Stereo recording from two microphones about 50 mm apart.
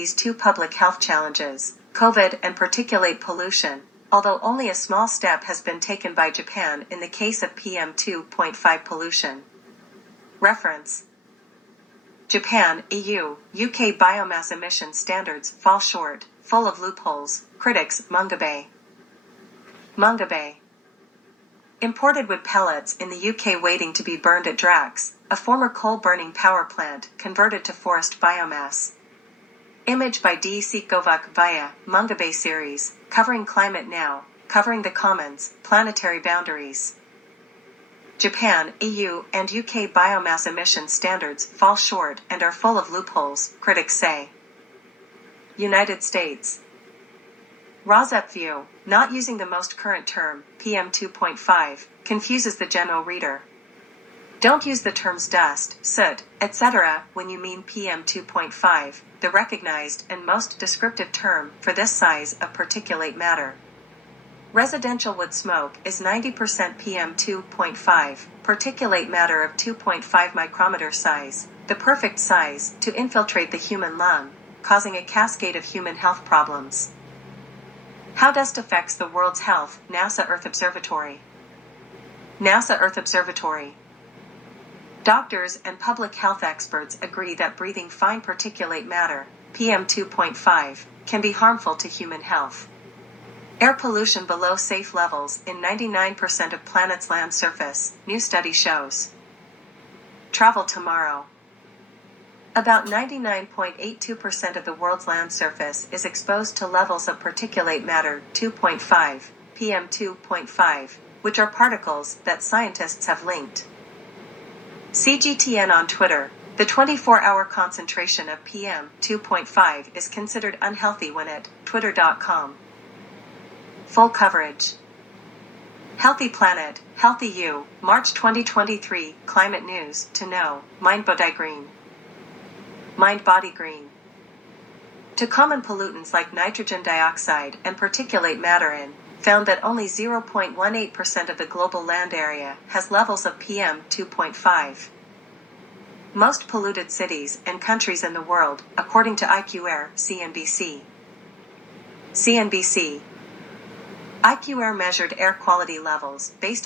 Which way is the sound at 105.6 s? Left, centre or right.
Left.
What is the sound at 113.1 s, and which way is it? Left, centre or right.
A woman's voice, left.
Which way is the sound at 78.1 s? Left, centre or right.
Left.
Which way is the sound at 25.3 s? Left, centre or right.
Left.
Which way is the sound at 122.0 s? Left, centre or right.
Left.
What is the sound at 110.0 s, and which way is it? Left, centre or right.
A woman's voice, left.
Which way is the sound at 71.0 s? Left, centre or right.
Left.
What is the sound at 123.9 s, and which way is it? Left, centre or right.
Speech, left.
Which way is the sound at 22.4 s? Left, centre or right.
Left.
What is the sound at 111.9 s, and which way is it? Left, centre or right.
A woman's voice, left.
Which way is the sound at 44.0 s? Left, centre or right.
Left.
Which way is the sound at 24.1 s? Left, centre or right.
Left.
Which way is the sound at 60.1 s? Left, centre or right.
Left.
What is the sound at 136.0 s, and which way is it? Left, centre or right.
A woman's voice, left.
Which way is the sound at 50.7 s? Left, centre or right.
Left.